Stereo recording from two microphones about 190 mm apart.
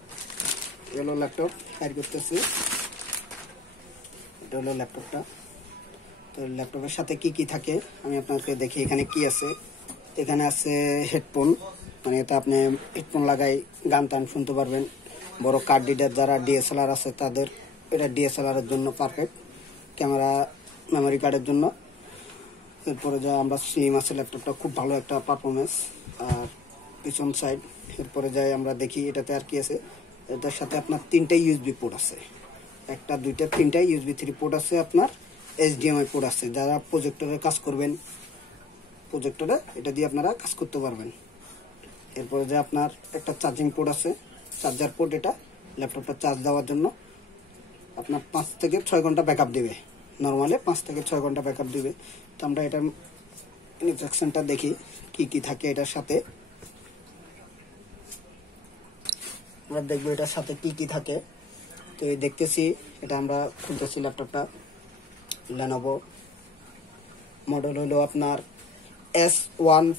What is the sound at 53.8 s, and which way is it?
Speech, 30° left (ahead or behind).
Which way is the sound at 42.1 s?
40° left (ahead or behind).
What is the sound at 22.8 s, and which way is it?
Speech, 35° left (ahead or behind).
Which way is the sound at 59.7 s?
10° left (ahead or behind).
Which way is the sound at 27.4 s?
40° left (ahead or behind).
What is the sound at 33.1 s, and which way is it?
Speech, 40° left (ahead or behind).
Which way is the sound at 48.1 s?
40° left (ahead or behind).